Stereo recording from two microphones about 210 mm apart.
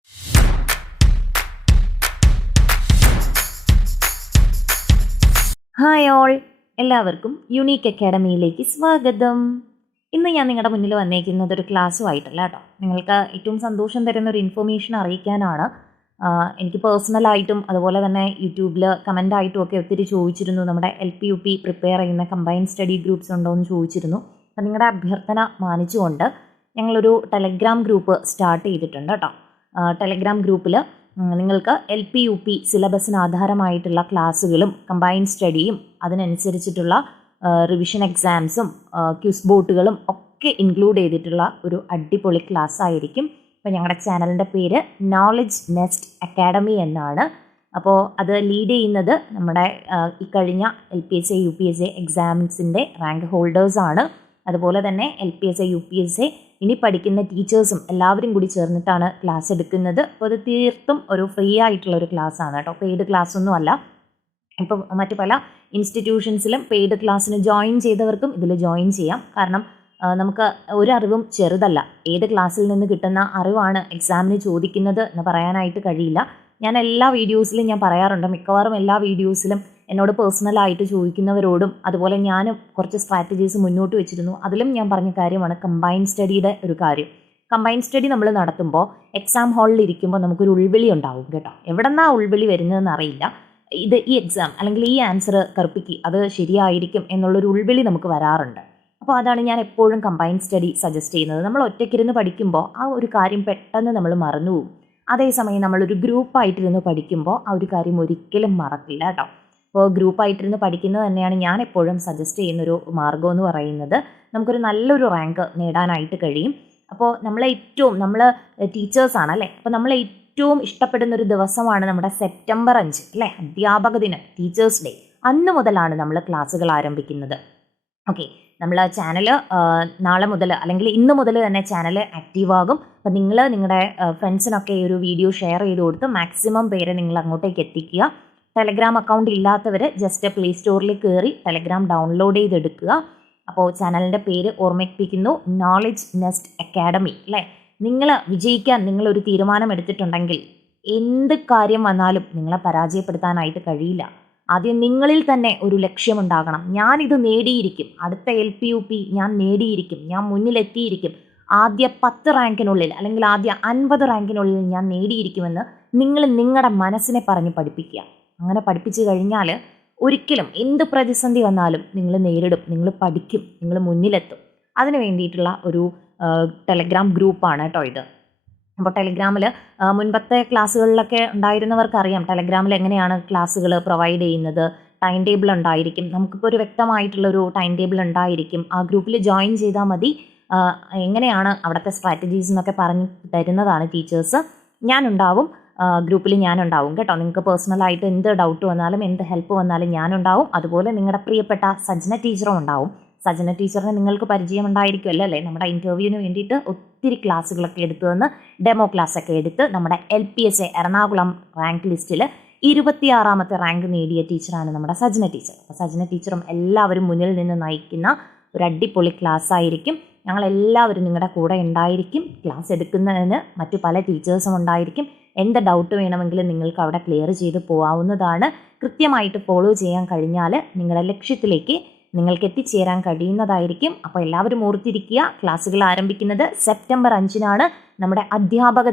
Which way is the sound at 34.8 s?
Centre (ahead or behind).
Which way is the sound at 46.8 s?
Centre (ahead or behind).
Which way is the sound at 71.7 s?
10° left (ahead or behind).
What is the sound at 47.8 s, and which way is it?
A woman's voice, centre (ahead or behind).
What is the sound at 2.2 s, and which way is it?
Drum, centre (ahead or behind).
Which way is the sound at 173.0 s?
15° left (ahead or behind).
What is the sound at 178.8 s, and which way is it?
A woman's voice, centre (ahead or behind).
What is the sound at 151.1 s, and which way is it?
Speech, centre (ahead or behind).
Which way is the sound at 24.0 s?
Centre (ahead or behind).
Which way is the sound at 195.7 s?
Centre (ahead or behind).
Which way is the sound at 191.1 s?
5° left (ahead or behind).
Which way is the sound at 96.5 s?
5° left (ahead or behind).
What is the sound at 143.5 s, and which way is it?
A woman's voice, centre (ahead or behind).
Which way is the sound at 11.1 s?
15° left (ahead or behind).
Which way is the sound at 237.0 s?
Centre (ahead or behind).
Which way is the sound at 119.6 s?
Centre (ahead or behind).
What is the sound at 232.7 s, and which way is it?
A woman's voice, centre (ahead or behind).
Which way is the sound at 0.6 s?
Centre (ahead or behind).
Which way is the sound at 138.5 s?
Centre (ahead or behind).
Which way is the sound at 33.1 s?
Centre (ahead or behind).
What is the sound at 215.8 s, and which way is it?
A woman's voice, centre (ahead or behind).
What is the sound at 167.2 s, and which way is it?
A woman's voice, 10° left (ahead or behind).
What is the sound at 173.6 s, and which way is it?
A woman's voice, centre (ahead or behind).